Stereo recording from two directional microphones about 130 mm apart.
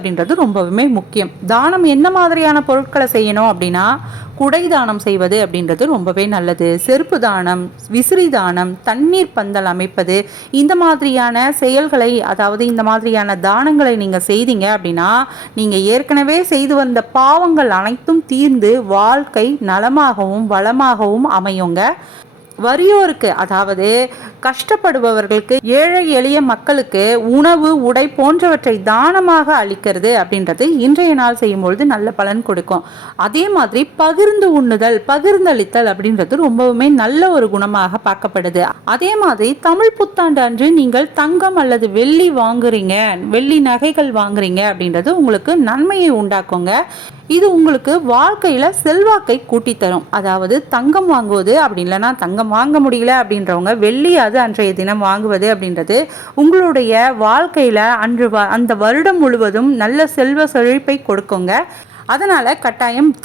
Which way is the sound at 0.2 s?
35° right (ahead or behind).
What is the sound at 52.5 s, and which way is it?
A woman's voice, 20° right (ahead or behind).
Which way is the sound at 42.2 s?
45° right (ahead or behind).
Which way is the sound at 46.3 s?
45° right (ahead or behind).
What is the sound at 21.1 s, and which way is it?
A woman's voice, 25° right (ahead or behind).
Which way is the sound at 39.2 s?
25° right (ahead or behind).